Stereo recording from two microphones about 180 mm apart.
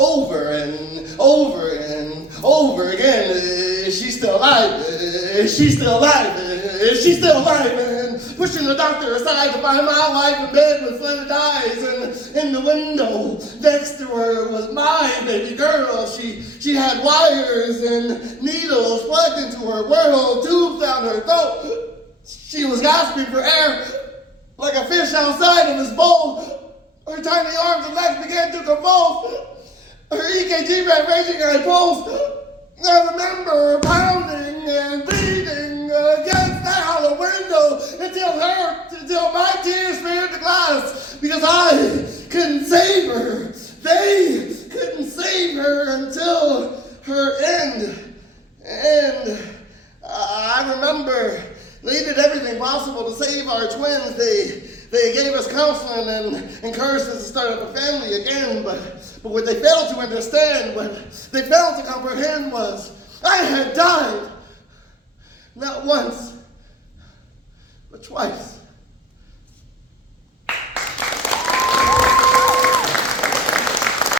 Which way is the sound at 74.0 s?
25° left (ahead or behind).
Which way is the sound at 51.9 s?
20° right (ahead or behind).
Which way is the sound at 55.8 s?
20° right (ahead or behind).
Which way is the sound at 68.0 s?
20° right (ahead or behind).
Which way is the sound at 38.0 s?
15° right (ahead or behind).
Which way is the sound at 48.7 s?
15° right (ahead or behind).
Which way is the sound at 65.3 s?
15° right (ahead or behind).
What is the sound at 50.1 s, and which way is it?
Dog, 15° right (ahead or behind).